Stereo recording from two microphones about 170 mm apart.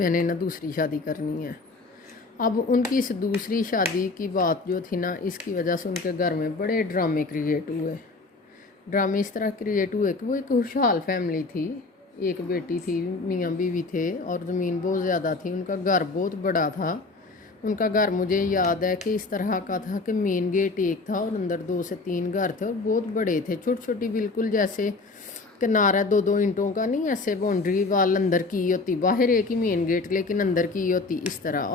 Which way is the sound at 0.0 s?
55° left (ahead or behind).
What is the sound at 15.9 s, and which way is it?
Speech, 50° left (ahead or behind).